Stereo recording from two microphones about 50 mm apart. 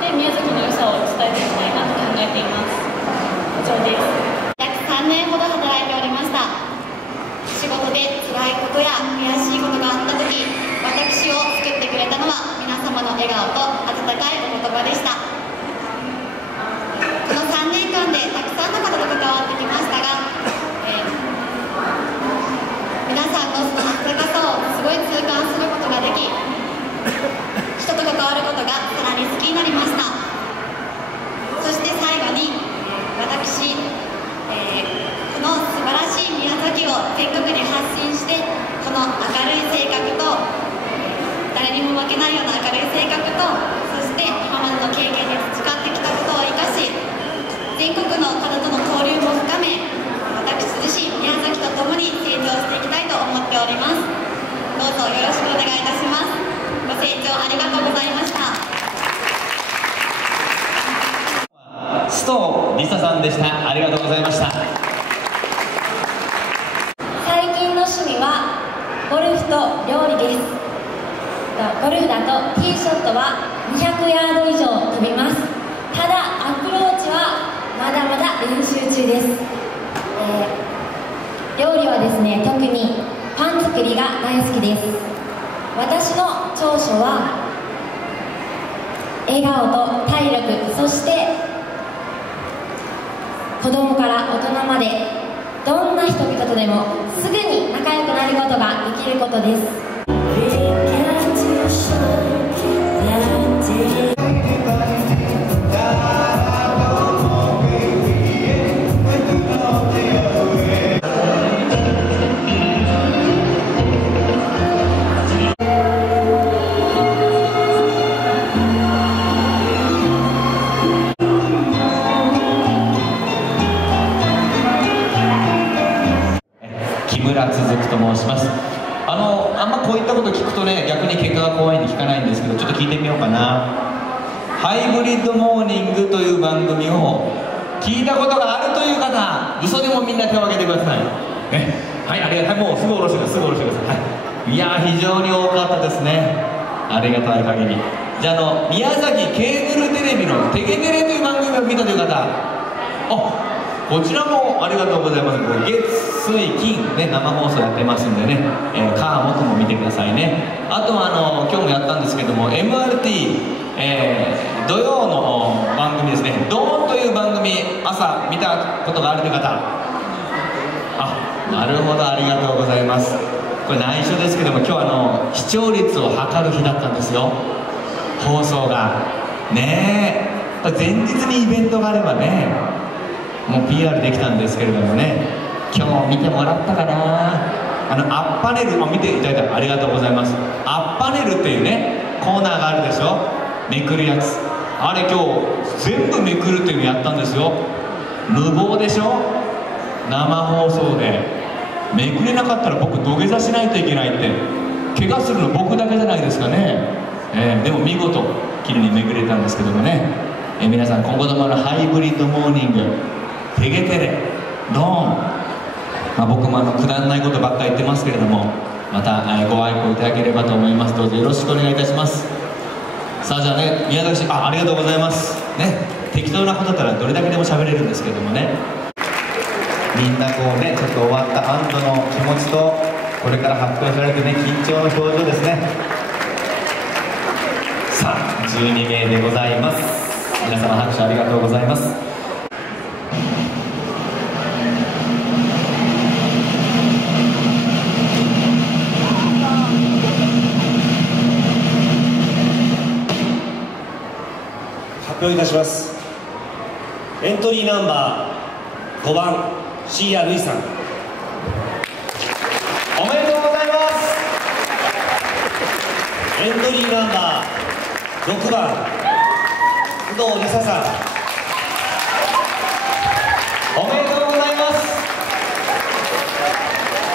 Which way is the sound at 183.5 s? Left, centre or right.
Centre.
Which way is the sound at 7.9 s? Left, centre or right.
Left.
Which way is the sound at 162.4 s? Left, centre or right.
Centre.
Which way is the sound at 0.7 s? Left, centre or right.
Left.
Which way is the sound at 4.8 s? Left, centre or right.
Left.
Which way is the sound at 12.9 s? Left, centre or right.
Left.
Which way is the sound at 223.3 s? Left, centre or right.
Centre.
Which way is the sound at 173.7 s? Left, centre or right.
Left.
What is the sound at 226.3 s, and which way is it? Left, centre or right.
A man's voice, centre.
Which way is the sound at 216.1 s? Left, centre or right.
Centre.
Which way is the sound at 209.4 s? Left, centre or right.
Centre.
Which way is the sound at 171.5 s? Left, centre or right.
Left.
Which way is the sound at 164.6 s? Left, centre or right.
Centre.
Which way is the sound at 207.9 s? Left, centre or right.
Centre.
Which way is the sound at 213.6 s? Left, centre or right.
Centre.